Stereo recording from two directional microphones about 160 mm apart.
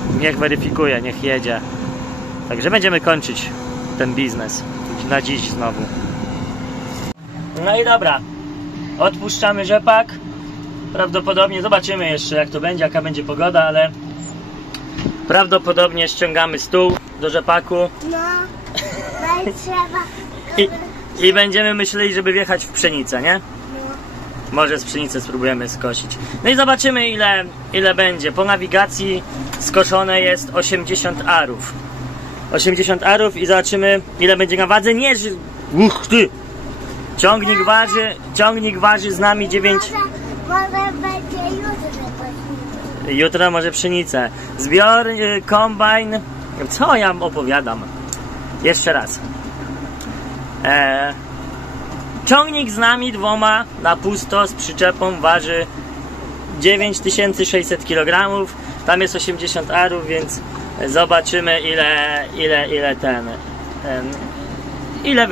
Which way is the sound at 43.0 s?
10° left (ahead or behind).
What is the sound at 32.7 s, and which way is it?
Speech, 10° left (ahead or behind).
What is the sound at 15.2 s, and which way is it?
Speech, 20° left (ahead or behind).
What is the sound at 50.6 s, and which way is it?
Speech, 15° left (ahead or behind).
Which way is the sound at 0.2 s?
5° left (ahead or behind).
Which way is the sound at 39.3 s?
10° left (ahead or behind).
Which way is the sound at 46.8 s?
Centre (ahead or behind).